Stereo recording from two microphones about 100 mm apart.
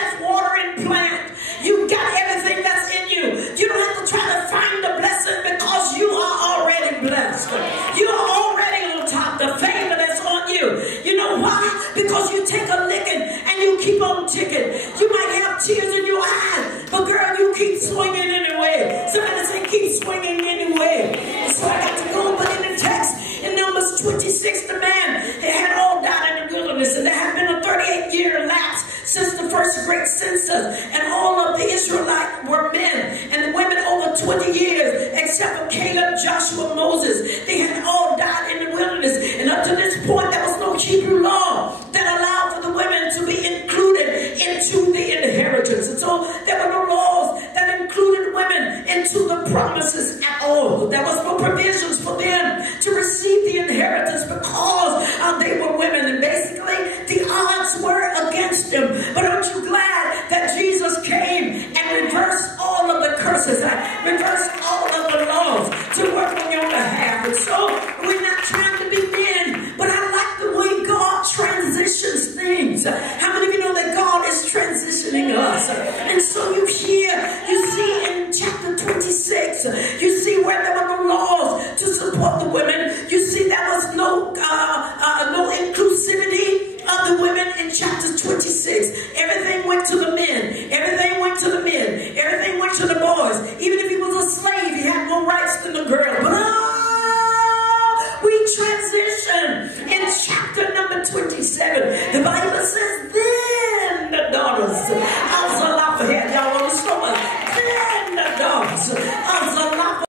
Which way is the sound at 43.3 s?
20° left (ahead or behind).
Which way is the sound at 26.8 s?
20° left (ahead or behind).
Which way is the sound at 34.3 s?
20° left (ahead or behind).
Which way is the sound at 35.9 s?
20° left (ahead or behind).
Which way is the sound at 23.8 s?
20° left (ahead or behind).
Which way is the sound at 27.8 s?
20° left (ahead or behind).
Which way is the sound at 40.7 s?
20° left (ahead or behind).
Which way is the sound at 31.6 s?
20° left (ahead or behind).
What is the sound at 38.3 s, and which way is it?
Music, 20° left (ahead or behind).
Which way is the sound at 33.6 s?
20° left (ahead or behind).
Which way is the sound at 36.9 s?
20° left (ahead or behind).